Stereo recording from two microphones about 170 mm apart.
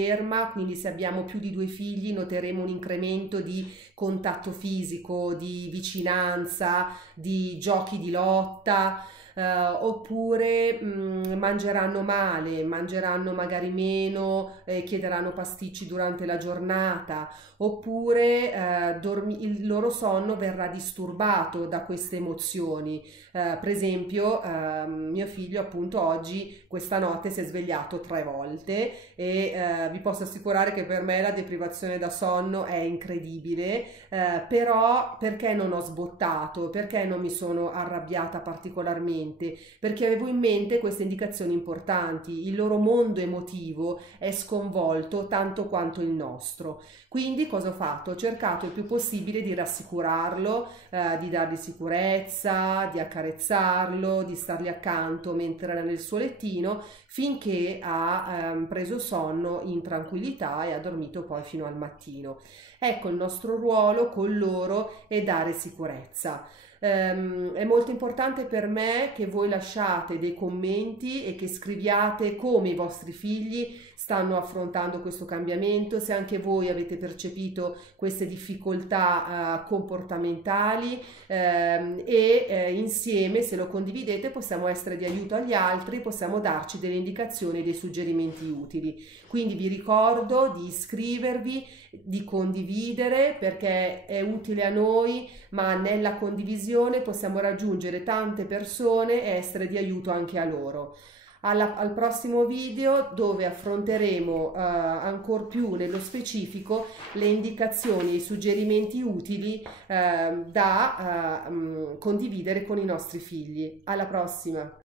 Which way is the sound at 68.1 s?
25° right (ahead or behind).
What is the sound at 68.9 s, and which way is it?
Speech, 25° right (ahead or behind).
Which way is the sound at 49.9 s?
25° right (ahead or behind).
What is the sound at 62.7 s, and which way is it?
Speech, 25° right (ahead or behind).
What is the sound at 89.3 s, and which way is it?
Speech, 25° right (ahead or behind).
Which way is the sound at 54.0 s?
25° right (ahead or behind).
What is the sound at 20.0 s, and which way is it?
A woman's voice, 30° right (ahead or behind).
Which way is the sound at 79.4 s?
30° right (ahead or behind).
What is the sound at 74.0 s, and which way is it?
Speech, 30° right (ahead or behind).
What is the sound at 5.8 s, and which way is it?
Speech, 30° right (ahead or behind).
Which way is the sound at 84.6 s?
30° right (ahead or behind).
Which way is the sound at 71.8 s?
25° right (ahead or behind).